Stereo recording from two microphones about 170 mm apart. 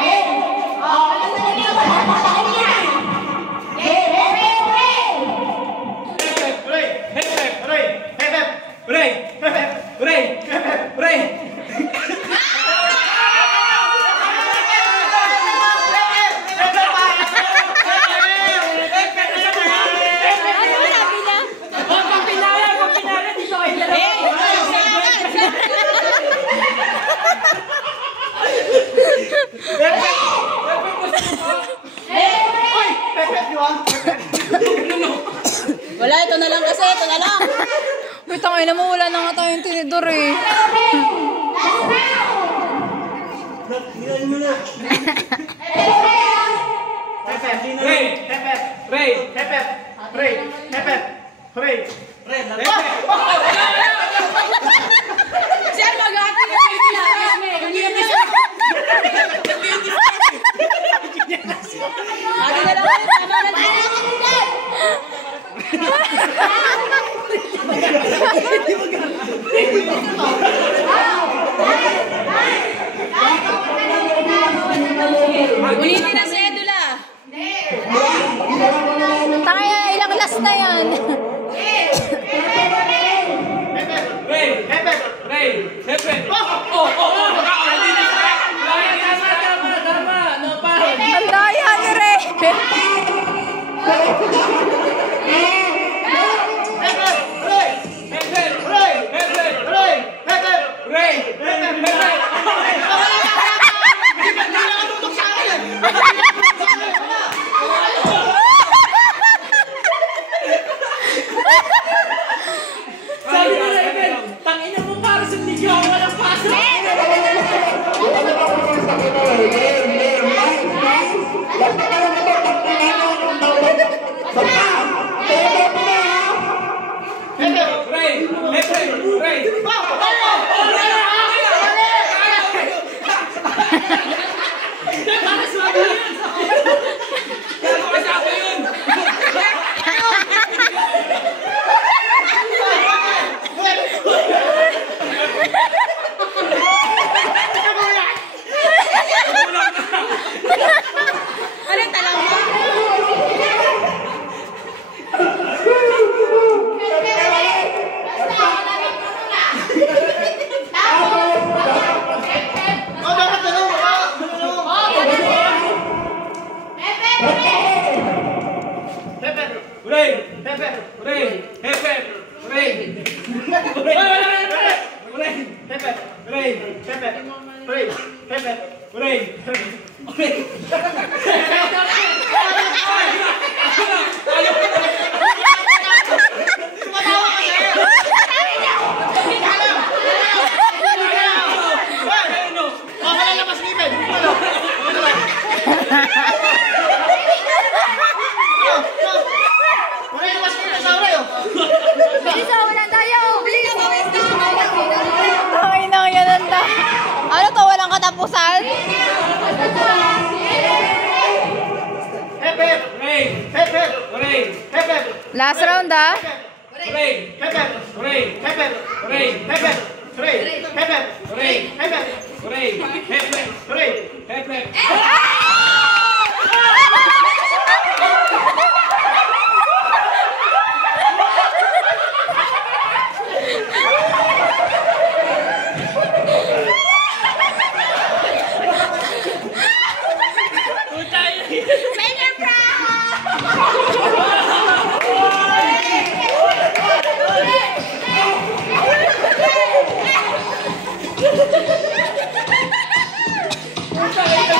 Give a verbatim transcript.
Wala, ito na lang kasi, ito na lang. Uy, tangay na mo, wala na nga tayong tinidor eh. Hilan mo na. Ray, Pepep, Ray, Pepep, Ray, Pepep, Ray, Ray, Ray. Siya mag-ati yung hindi na siya. Ate na lang ulit, tama na tayo. Ulitin na si Edula. Tangay, ilang last na yan. Ray, Hepe, Ray, Hepe. Oh, oh, oh. Ang daya ni Ray. Ano to, walang katapusan? Last round ah.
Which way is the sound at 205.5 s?
10° left (ahead or behind).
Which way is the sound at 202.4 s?
45° left (ahead or behind).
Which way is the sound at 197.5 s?
10° right (ahead or behind).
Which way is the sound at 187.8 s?
15° right (ahead or behind).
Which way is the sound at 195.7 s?
15° left (ahead or behind).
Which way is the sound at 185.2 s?
10° right (ahead or behind).